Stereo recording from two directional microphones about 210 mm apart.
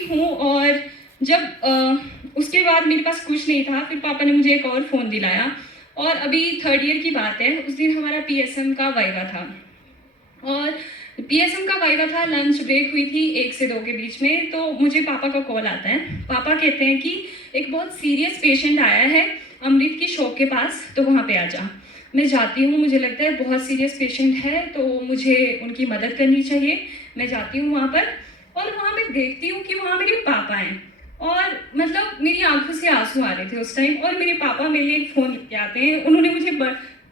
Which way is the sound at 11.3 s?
25° left (ahead or behind).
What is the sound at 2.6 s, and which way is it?
A woman's voice, 25° left (ahead or behind).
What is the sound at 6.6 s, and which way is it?
A woman's voice, 25° left (ahead or behind).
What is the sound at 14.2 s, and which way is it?
A woman's voice, 25° left (ahead or behind).